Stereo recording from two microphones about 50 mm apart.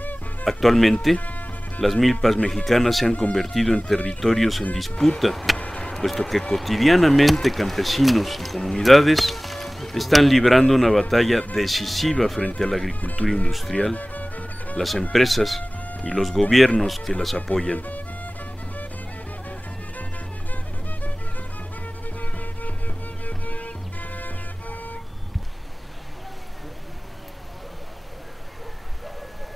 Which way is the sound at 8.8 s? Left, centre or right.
Centre.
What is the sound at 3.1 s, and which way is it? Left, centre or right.
Speech, left.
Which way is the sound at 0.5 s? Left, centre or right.
Centre.